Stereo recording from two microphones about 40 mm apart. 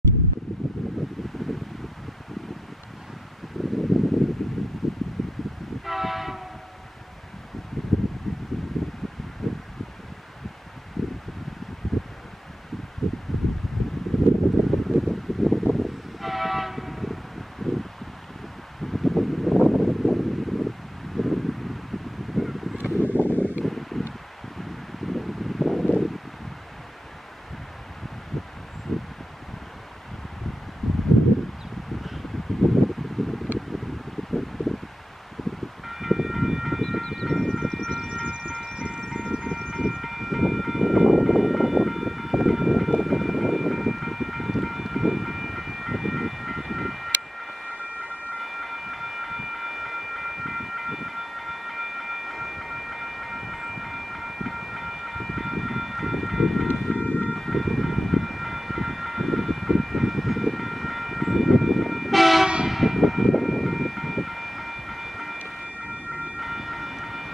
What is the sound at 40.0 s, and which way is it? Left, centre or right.
Vehicle, centre.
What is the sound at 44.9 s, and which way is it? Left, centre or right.
Train, centre.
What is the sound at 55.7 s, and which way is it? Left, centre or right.
Train, centre.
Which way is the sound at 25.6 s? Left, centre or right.
Centre.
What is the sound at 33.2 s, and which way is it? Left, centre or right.
Mechanical fan, centre.